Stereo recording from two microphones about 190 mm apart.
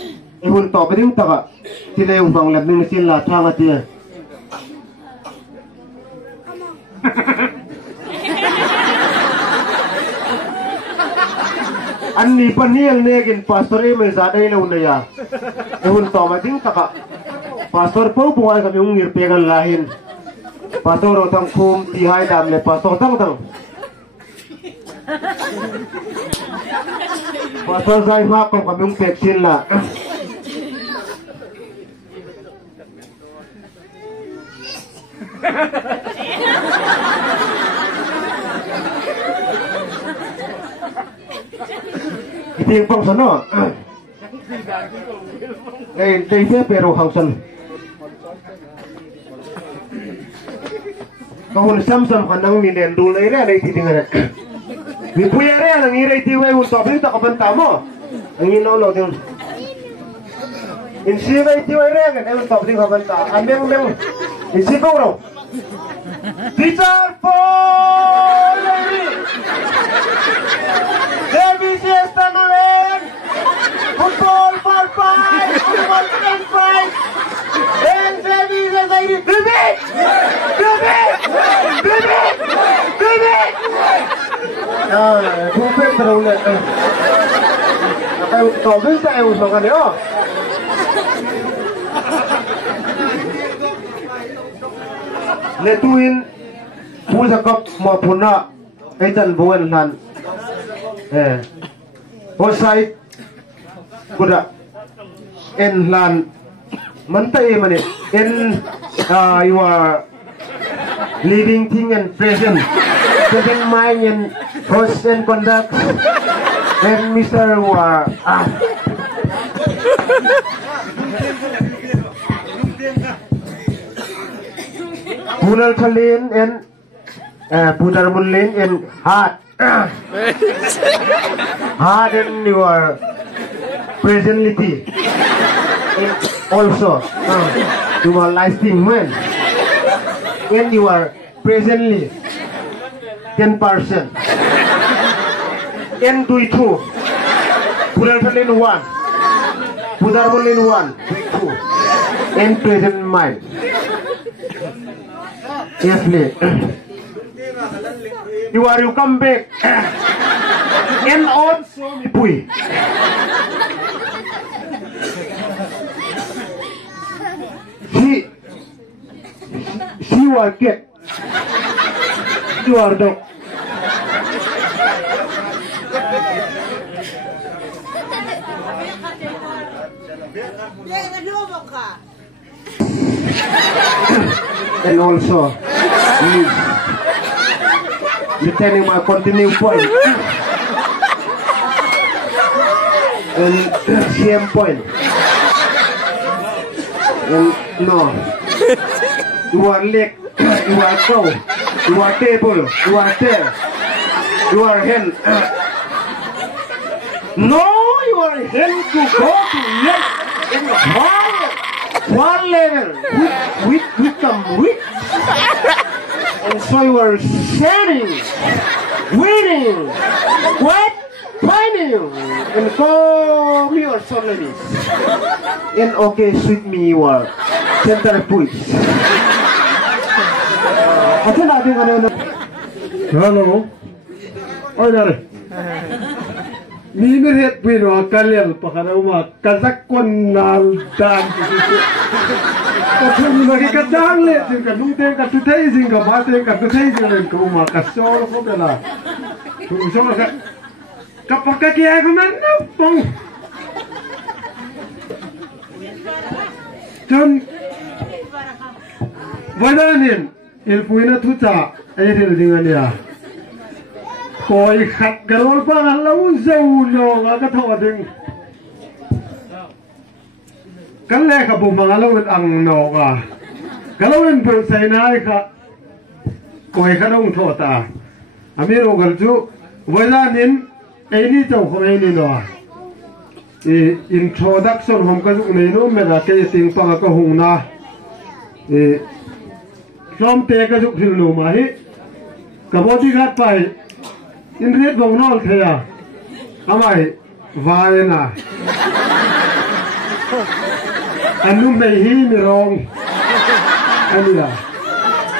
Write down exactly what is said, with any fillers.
ไอ้หุ่นต่อไปดิ้งตะที่ในหุ่นฟังแหลมนึงเสียนลาท่ามาเตียอันนี้ปนีอันนี้กินพาสตอร์เอ็มจะได้แล้วเนี่ยไอ้หุ่นต่อมาดิ้งตะพาสตอร์ปุ๊บปุ่งไอ้กับยุงยืนเปียกันลาหินพาสตอร์เราทำคุมที่ให้ดำเลยพาสตอร์ตั้งตั้งพาสตอร์ใส่ผ้ากับกับยุงเปียกชินละที่ฟังสนอในในเพื่อเปรูหังสันก็หุ่นซ้ำซ้ำกันนั่งมีเด่นดูเลยเรื่องอะไรที่ดิ้งอะไรมีผู้ใหญ่เรื่องอะไรอะไรที่ไว้หุ่นต่อไปนี่ตะกับเป็นตามอ่ะอันนี้น้องเราดิ้งอินซีไว้ที่ไว้เรื่องอะไรหุ่นต่อไปนี่กับเป็นตาอันเบงเบงอินซีพวกเราTeacher for lady. Baby sister Noel. Football for five. Football for five. And baby society. Baby. Baby. Baby. Baby. Ah, bukan terlalu. Apa kau bisa yang usahkan ya? Letuinผู้สักกับมาพูน่าไอ้จันบุญนันเออโอไซกุดะเอ็นลันมันเตะมันเนี่ยเอ็นอ่าอยู่ว่า living thing and present present mind and host and conduct and Mister ว่าอ่ะPunal Khalin and uh, Putar Mulin and heart heart and your presentity also uh, you are lasting when and you are presently ten percent and do it two Putar Khalin one Putar Mulin one two and present mind Yes, please. You are you come back and also pui. He 希望get Eduardo. And also needs retaining my continuing point and C M point and no you are leg, you are toe, you are table, you are tail, you are hand. No, you are hand to go to leg in one, one level with, with, with some width. And so you are sharing, winning, what? Finding and go me or something. And okay, sweet me you are center point. Hello. Oi dari. Ni melihat bino kalian pakar rumah kazakon naldan. Kau lagi kadang le, jika nunggu kat tutai jika mati kat tutai jika kau rumah kasor kau bela. Kau semua kat kapal kaki aku mana pong. Jom. Wadanin. Ilpuina tuta airil dengan dia. Koi khat galol pa lau zau lo ngaka thoding. Kalle ka bu mangalawin ang no ka. Galawin ber sainai ka. Koi khanong thota. Amiro galju wadanin aini chau khomeini no. E introduction hom ka ju nei no mera ke sing pa ka hungna. E From take a look no mahi. Kaboti got by in red bone all here. Am I Vienna? And you may hear me wrong. And yeah.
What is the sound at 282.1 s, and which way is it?
Speech, 45° left (ahead or behind).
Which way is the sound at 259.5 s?
55° left (ahead or behind).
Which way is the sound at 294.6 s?
55° left (ahead or behind).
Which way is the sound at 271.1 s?
55° left (ahead or behind).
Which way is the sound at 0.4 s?
35° left (ahead or behind).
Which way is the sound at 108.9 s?
20° left (ahead or behind).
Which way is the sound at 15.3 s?
5° left (ahead or behind).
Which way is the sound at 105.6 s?
35° left (ahead or behind).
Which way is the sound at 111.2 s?
25° left (ahead or behind).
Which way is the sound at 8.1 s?
35° right (ahead or behind).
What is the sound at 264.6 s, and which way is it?
Speech, 55° left (ahead or behind).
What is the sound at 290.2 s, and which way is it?
Speech, 55° left (ahead or behind).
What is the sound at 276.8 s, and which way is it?
Speech, 50° left (ahead or behind).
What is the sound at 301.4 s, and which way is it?
Speech, 50° left (ahead or behind).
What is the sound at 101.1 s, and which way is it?
A man's voice, 30° left (ahead or behind).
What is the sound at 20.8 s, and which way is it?
A man's voice, 30° left (ahead or behind).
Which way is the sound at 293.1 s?
60° left (ahead or behind).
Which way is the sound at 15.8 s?
25° left (ahead or behind).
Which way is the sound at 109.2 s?
35° left (ahead or behind).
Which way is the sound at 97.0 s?
30° left (ahead or behind).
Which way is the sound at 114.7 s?
20° left (ahead or behind).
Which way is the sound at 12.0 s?
30° left (ahead or behind).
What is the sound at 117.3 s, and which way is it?
A man's voice, 20° left (ahead or behind).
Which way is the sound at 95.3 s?
45° right (ahead or behind).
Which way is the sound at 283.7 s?
50° left (ahead or behind).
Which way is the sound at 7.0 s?
30° left (ahead or behind).